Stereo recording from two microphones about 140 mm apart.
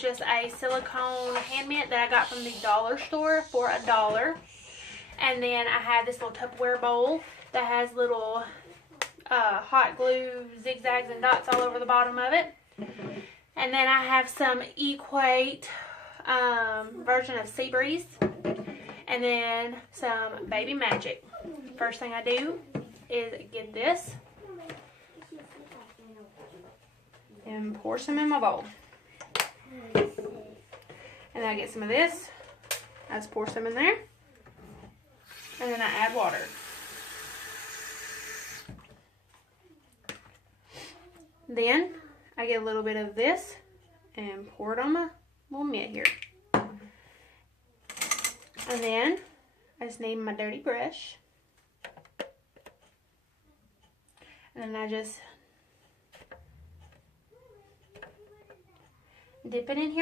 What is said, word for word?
Just a silicone hand mitt that I got from the dollar store for a dollar. And then I have this little Tupperware bowl that has little uh, hot glue zigzags and dots all over the bottom of it. And then I have some Equate um, version of Seabreeze. And then some Baby Magic. First thing I do is get this and pour some in my bowl. And then I get some of this. I just pour some in there. And then I add water. Then I get a little bit of this and pour it on my little mitt here. And then I just need my dirty brush. And then I just dip it in here.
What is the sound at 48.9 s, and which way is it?
A woman's voice, 15° right (ahead or behind).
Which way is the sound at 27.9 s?
25° right (ahead or behind).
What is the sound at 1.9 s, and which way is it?
A woman's voice, 10° right (ahead or behind).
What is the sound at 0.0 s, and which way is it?
A woman's voice, 10° right (ahead or behind).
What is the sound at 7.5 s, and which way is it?
A woman's voice, 15° right (ahead or behind).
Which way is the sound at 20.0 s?
15° right (ahead or behind).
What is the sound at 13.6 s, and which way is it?
A woman's voice, 5° right (ahead or behind).